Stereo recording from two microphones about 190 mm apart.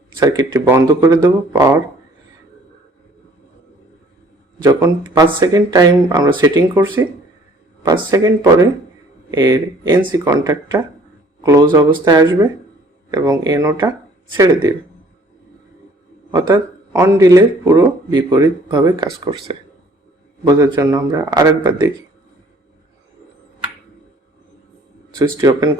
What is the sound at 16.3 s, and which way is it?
A man's voice, 15° right (ahead or behind).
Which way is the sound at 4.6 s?
20° right (ahead or behind).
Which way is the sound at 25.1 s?
20° right (ahead or behind).